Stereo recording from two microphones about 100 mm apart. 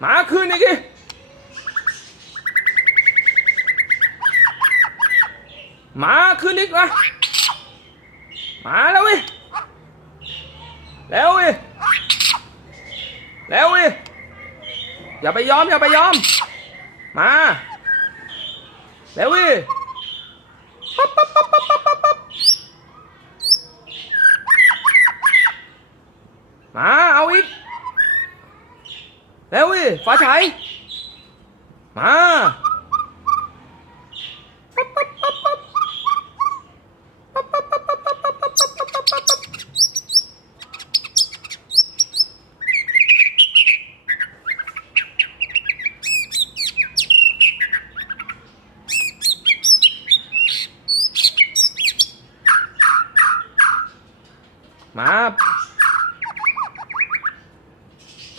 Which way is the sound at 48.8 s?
45° left (ahead or behind).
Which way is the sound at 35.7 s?
45° left (ahead or behind).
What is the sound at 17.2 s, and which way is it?
Speech, 25° right (ahead or behind).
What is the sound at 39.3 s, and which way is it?
Bird, 45° left (ahead or behind).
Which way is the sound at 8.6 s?
25° right (ahead or behind).